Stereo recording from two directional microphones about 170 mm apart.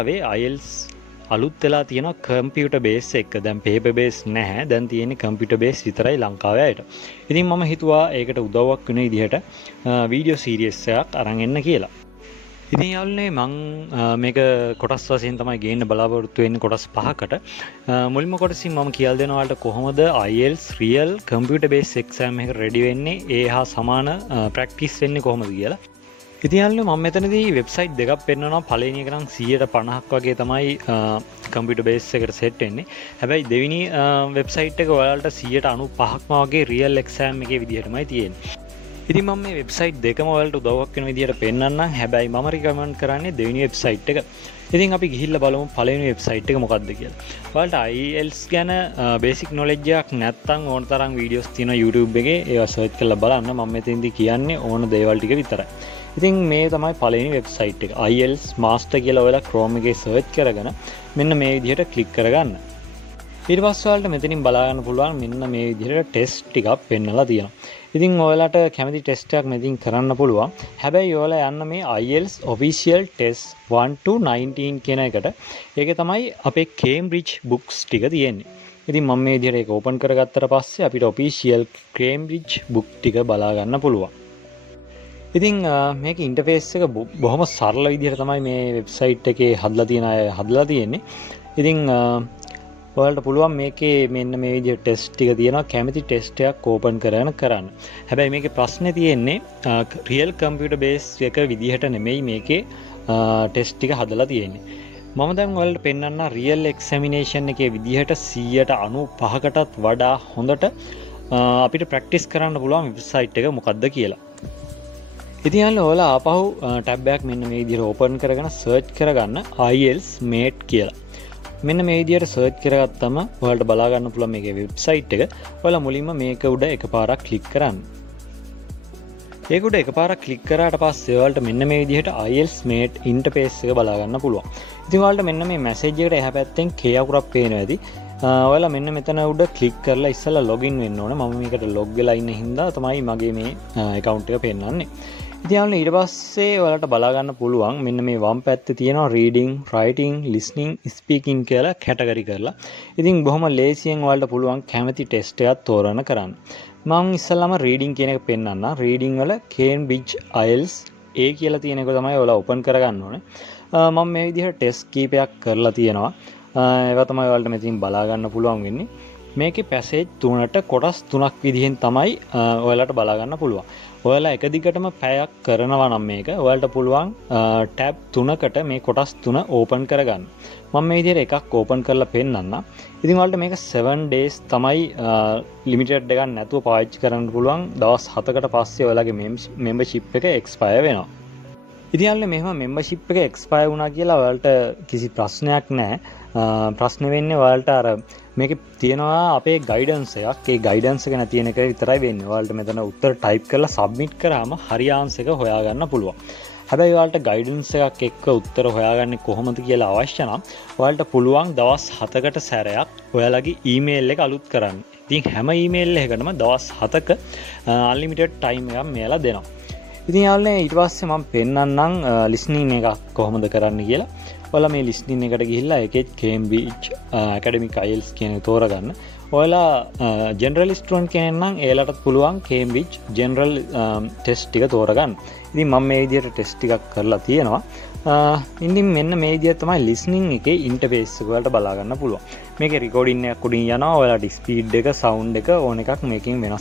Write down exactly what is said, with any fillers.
අයිල්ස් අලුත් වෙලා තියෙනවා කම්පියුටර් බේස් එක. දැන් පේපර් බේස් නැහැ. දැන් තියෙන්නේ කම්පියුටර් බේස් විතරයි ලංකාවේ අයට. ඉතින් මම හිතුවා ඒකට උදව්වක් වෙන විදිහට වීඩියෝ සීරීස් එකක් අරන් එන්න කියලා. ඉතින් යාළුවනේ මම මේක කොටස් වශයෙන් තමයි ගේන්න බලාපොරොත්තු වෙන්නේ කොටස් පහකට. මුලින්ම කොටසින් මම කියලා දෙනවා ඔයාලට කොහොමද අයිල්ස් රියල් කම්පියුටර් බේස් එක්සෑම් එක රෙඩි වෙන්නේ, ඒ හා සමාන ප්‍රැක්ටිස් වෙන්නේ කොහොමද කියලා. ඉතින් යාළුවනේ මම මෙතනදී වෙබ්සයිට් දෙකක් පෙන්නනවා. පළවෙනි එක නම් සියයට පනහක් වගේ තමයි කම්පියුටර් බේස් එකට සෙට් වෙන්නේ. හැබැයි දෙවෙනි වෙබ්සයිට් එක ඔයාලට සියයට අනූපහක්ම වගේ රියල් එක්සෑම් එකේ විදිහටමයි තියෙන්නේ. ඉතින් මම මේ වෙබ්සයිට් දෙකම ඔයාලට උදව්වක් වෙන විදිහට පෙන්නන්නම්. හැබැයි මම රිකමන්ඩ් කරන්නේ දෙවෙනි වෙබ්සයිට් එක. ඉතින් අපි ගිහිල්ලා බලමු පළවෙනි වෙබ්සයිට් එක මොකක්ද කියලා. ඔයාලට අයිල්ස් ගැන බේසික් නොලෙජ් එකක් නැත්නම් ඕන තරම් වීඩියෝස් තියෙනවා YouTube එකේ. ඒවා සර්ච් කරලා බලන්න. මම මෙතෙන්දී කියන්නේ ඕන දේවල් ටික විතරයි. ඉතින් මේ තමයි පළවෙනි වෙබ්සයිට් එක. අයිල්ස් මාස්ටර් කියලා ඔයාලා Chrome එකේ සර්ච් කරගෙන මෙන්න මේ විදිහට ක්ලික් කරගන්න. ඊට පස්සේ ඔයාලට මෙතනින් බලා ගන්න පුළුවන් මෙන්න මේ විදිහට ටෙස්ට් ටිකක් පෙන්නලා තියෙනවා. ඉතින් ඔයාලට කැමති ටෙස්ට් එකක් මෙතනින් කරන්න පුළුවන්. හැබැයි ඔයාලා යන්න මේ අයිල්ස් official test one to nineteen කියන එකට. ඒකේ තමයි අපේ Cambridge books ටික තියෙන්නේ. ඉතින් මම මේ විදිහට ඒක ඕපන් කරගත්තට පස්සේ අපිට official Cambridge book ටික බලා ගන්න පුළුවන්. ඉතින් මේක ඉන්ටර්ෆේස් එක බොහොම සරල විදිහට තමයි මේ වෙබ්සයිට් එකේ හදලා තියෙන අය හදලා තියෙන්නේ. ඉතින් ඔයාලට පුළුවන් මේකේ මෙන්න මේ විදිහට ටෙස්ට් ටික තියෙනවා. කැමති ටෙස්ට් එකක් ඕපන් කරගෙන කරන්න. හැබැයි මේකේ ප්‍රශ්නේ තියෙන්නේ රියල් කම්පියුටර් බේස් එක විදිහට නෙමෙයි මේකේ ටෙස්ට් ටික හදලා තියෙන්නේ. මම දැන් ඔයාලට පෙන්නන්න රියල් එක්සැමිනේෂන් එකේ විදිහට සියයට අනූපහකටත් වඩා හොඳට අපිට ප්‍රැක්ටිස් කරන්න පුළුවන් වෙබ්සයිට් එක මොකක්ද කියලා. ඉතින් යාළුවෝ ඔයාලා ආපහු ටැබ් එකක් මෙන්න මේ විදිහට ඕපන් කරගෙන සර්ච් කරගන්න අයිල්ස් මේට් කියලා. මෙන්න මේ විදිහට සර්ච් කරගත්තම ඔයාලට බලා ගන්න පුළුවන් මේකේ වෙබ්සයිට් එක. ඔයාලා මුලින්ම මේක උඩ එකපාරක් ක්ලික් කරන්න. ඒක උඩ එකපාරක් ක්ලික් කරාට පස්සේ ඔයාලට මෙන්න මේ විදිහට අයිල්ස් මේට් ඉන්ටර්ෆේස් එක බලා ගන්න පුළුවන්. ඉතින් ඔයාලට මෙන්න මේ මැසේජ් එකට එහා පැත්තෙන් K අකුරක් පේනවා ඇති. ඔයාලා මෙන්න මෙතන උඩ ක්ලික් කරලා ඉස්සෙල්ලා ලොගින් වෙන්න ඕනේ. මම මේකට ලොග් වෙලා ඉන්න හින්දා තමයි මගේ මේ account එක පෙන්නන්නේ. ඉතින් යාළුවෝ ඊට පස්සේ ඔයාලට බලා ගන්න පුළුවන් මෙන්න මේ වම් පැත්තේ තියෙනවා reading, writing, listening, speaking කියලා කැටගරි කරලා. ඉතින් බොහොම ලේසියෙන් ඔයාලට පුළුවන් කැමති ටෙස්ට් එකක් තෝරන්න කරන්න. මම ඉස්සෙල්ලාම reading කියන එක පෙන්නන්න. reading වල Cambridge අයිල්ස් A කියලා තියෙන එක තමයි ඔයාලා open කරගන්න ඕනේ. මම මේ විදිහට ටෙස්ට් කීපයක් කරලා තියෙනවා. ඒවා තමයි ඔයාලට මෙතනින් බලා ගන්න පුළුවන් වෙන්නේ. මේකේ පැසේජ් තුනට කොටස් තුනක් විදිහෙන් තමයි ඔයාලට බලා ගන්න පුළුවන්. ඔයාලා එක දිගටම පැයක් කරනවා නම් මේක ඔයාලට පුළුවන් ටැබ් තුනකට මේ කොටස් තුන ඕපන් කරගන්න. මම මේ විදිහට එකක් ඕපන් කරලා පෙන්නන්න. ඉතින් ඔයාලට මේක seven days තමයි ලිමිටඩ් එකක් නැතුව පාවිච්චි කරන්න පුළුවන්. දවස් හතකට පස්සේ ඔයාලගේ membership එක expire වෙනවා. ඉතින් යාළුවනේ මෙහෙම membership එක expire වුණා කියලා ඔයාලට කිසි ප්‍රශ්නයක් නැහැ. ප්‍රශ්න වෙන්නේ ඔයාලට අර මේකේ තියෙනවා අපේ ගයිඩන්ස් එකක්. ඒ ගයිඩන්ස් එක නැති වෙන එක විතරයි වෙන්නේ. ඔයාලට මෙතන උත්තර ටයිප් කරලා සබ්මිට් කරාම හරි ආන්සර් එක හොයාගන්න පුළුවන්. හැබැයි ඔයාලට ගයිඩන්ස් එකක් එක්ක උත්තර හොයාගන්නේ කොහොමද කියලා අවශ්‍ය නම් ඔයාලට පුළුවන් දවස් හතකට සැරයක් ඔයාලගේ ඊමේල් එක අලුත් කරන්න. ඉතින් හැම ඊමේල් එකකටම දවස් හතක අන්ලිමිටඩ් ටයිම් එකක් මෙයාලා දෙනවා. ඉතින් යාළුවනේ ඊට පස්සේ මම පෙන්නන්නම් ලිස්නින් එකක් කොහොමද කරන්න කියලා. ඔයාලා මේ ලිස්නින් එකට ගිහිල්ලා ඒකේ Cambridge Academic අයිල්ස් කියන එක තෝරගන්න. ඔයාලා ජෙනරල් ස්ටුඩන්ට් කෙනෙක් නම් එයාලටත් පුළුවන් Cambridge ජෙනරල් ටෙස්ට් ටික තෝරගන්න. ඉතින් මම මේ විදිහට ටෙස්ට් ටිකක් කරලා තියෙනවා. ඉතින් මෙන්න මේ විදිහ තමයි ලිස්නින් එකේ ඉන්ටර්ෆේස් එක ඔයාලට බලා ගන්න පුළුවන්. මේකේ රෙකෝඩින් එකක් උඩින් යනවා. ඔයාලට ස්පීඩ් එක, සවුන්ඩ් එක ඕන එකක් මේකෙන් වෙනස්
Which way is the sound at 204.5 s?
50° left (ahead or behind).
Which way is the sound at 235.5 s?
15° left (ahead or behind).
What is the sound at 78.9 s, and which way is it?
Speech, 25° left (ahead or behind).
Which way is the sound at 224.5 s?
25° left (ahead or behind).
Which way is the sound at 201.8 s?
20° left (ahead or behind).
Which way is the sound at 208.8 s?
40° left (ahead or behind).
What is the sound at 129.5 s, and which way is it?
Speech, 45° left (ahead or behind).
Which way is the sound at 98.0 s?
40° left (ahead or behind).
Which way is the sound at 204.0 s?
35° left (ahead or behind).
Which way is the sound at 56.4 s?
25° left (ahead or behind).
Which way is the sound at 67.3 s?
30° left (ahead or behind).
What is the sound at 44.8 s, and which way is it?
Speech, 45° left (ahead or behind).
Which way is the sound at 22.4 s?
60° left (ahead or behind).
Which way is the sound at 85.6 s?
25° left (ahead or behind).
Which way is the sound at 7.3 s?
35° left (ahead or behind).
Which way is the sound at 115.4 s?
35° left (ahead or behind).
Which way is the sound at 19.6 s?
45° left (ahead or behind).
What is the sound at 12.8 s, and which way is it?
A man's voice, 60° left (ahead or behind).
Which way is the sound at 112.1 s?
40° left (ahead or behind).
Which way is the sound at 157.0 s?
20° left (ahead or behind).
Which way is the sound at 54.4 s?
25° left (ahead or behind).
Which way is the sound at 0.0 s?
50° left (ahead or behind).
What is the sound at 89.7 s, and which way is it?
Speech, 25° left (ahead or behind).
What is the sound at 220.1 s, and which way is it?
A man's voice, 20° left (ahead or behind).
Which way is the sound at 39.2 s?
70° left (ahead or behind).